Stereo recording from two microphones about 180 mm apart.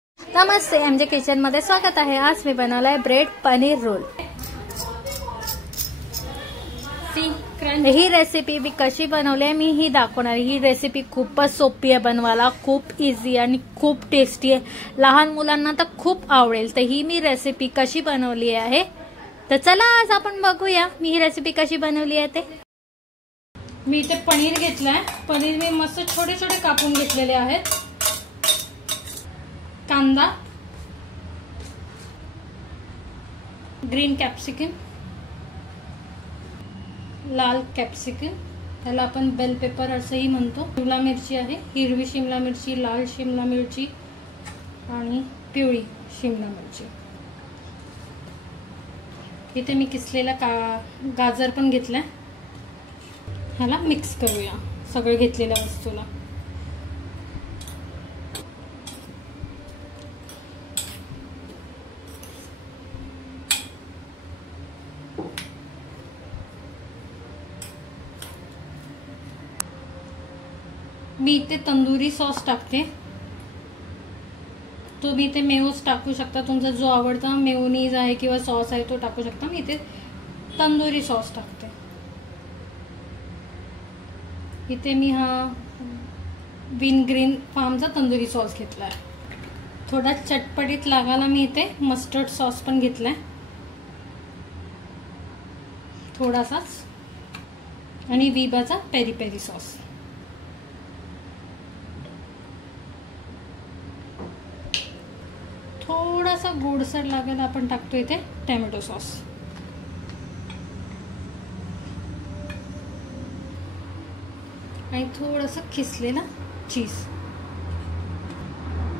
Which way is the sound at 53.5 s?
45° left (ahead or behind).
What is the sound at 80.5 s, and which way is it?
A woman's voice, 45° left (ahead or behind).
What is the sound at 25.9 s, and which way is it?
A woman's voice, 45° left (ahead or behind).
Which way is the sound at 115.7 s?
45° left (ahead or behind).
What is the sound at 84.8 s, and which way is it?
A woman's voice, 50° left (ahead or behind).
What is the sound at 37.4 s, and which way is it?
A woman's voice, 50° left (ahead or behind).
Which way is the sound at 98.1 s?
50° left (ahead or behind).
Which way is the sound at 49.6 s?
50° left (ahead or behind).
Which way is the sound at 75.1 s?
45° left (ahead or behind).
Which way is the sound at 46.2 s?
50° left (ahead or behind).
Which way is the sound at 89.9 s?
45° left (ahead or behind).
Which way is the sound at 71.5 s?
45° left (ahead or behind).